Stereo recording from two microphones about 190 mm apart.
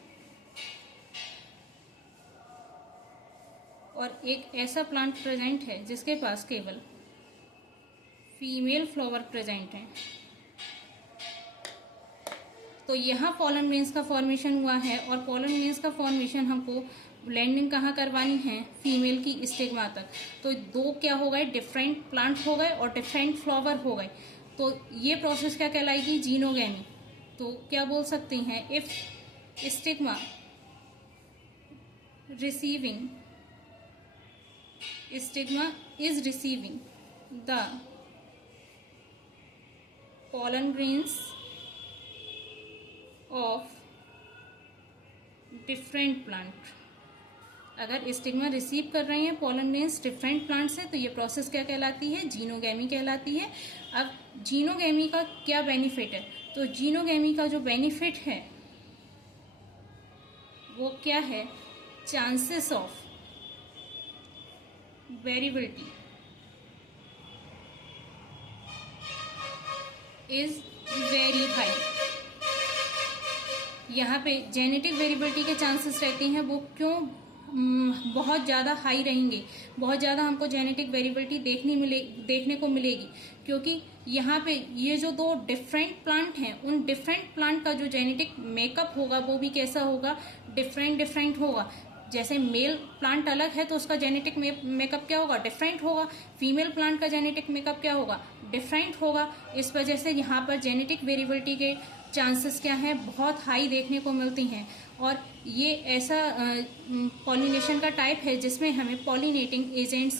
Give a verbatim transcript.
और एक ऐसा प्लांट प्रेजेंट है जिसके पास केवल फीमेल फ्लावर प्रेजेंट है। तो यहाँ पॉलन ग्रेन्स का फॉर्मेशन हुआ है और पॉलन ग्रेन्स का फॉर्मेशन हमको ब्लेंडिंग कहाँ करवानी है, फीमेल की स्टिग्मा तक। तो दो क्या हो गए, डिफरेंट प्लांट हो गए और डिफरेंट फ्लावर हो गए। तो ये प्रोसेस क्या कहलाएगी, जीनोगेमी। तो क्या बोल सकते हैं, if stigma receiving stigma is receiving the pollen grains of different plant। अगर स्टिग्मा रिसीव कर रहे हैं pollen grains डिफरेंट प्लांट से तो ये प्रोसेस क्या कहलाती है, जीनोगेमी कहलाती है। अब जीनोगेमी का क्या बेनिफिट है, तो जीनोगेमी का जो बेनिफिट है वो क्या है, chances of variability is very high. यहाँ पे जेनेटिक वेरिएबिलिटी के चांसेस रहते हैं, वो क्यों बहुत ज़्यादा हाई रहेंगे, बहुत ज़्यादा हमको जेनेटिक वेरिएबिलिटी देखने मिले देखने को मिलेगी, क्योंकि यहाँ पे ये जो दो डिफरेंट प्लांट हैं उन डिफरेंट प्लांट का जो जेनेटिक मेकअप होगा वो भी कैसा होगा, डिफरेंट डिफरेंट होगा। जैसे मेल प्लांट अलग है तो उसका जेनेटिक मेकअप क्या होगा, डिफरेंट होगा। फीमेल प्लांट का जेनेटिक मेकअप क्या होगा, डिफरेंट होगा। इस वजह से यहाँ पर जेनेटिक वेरिएबिलिटी के चांसेस क्या हैं, बहुत हाई देखने को मिलती हैं। और ये ऐसा पॉलिनेशन का टाइप है जिसमें हमें पॉलिनेटिंग एजेंट्स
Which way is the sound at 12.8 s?
55° right (ahead or behind).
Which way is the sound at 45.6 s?
55° right (ahead or behind).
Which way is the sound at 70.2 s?
55° right (ahead or behind).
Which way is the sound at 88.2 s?
60° right (ahead or behind).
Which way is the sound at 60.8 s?
55° right (ahead or behind).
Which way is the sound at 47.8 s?
55° right (ahead or behind).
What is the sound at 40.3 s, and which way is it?
A woman's voice, 55° right (ahead or behind).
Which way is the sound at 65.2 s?
55° right (ahead or behind).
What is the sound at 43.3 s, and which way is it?
A woman's voice, 55° right (ahead or behind).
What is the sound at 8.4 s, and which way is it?
A woman's voice, 55° right (ahead or behind).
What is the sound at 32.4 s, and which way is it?
A woman's voice, 60° right (ahead or behind).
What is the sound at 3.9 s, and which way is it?
A woman's voice, 55° right (ahead or behind).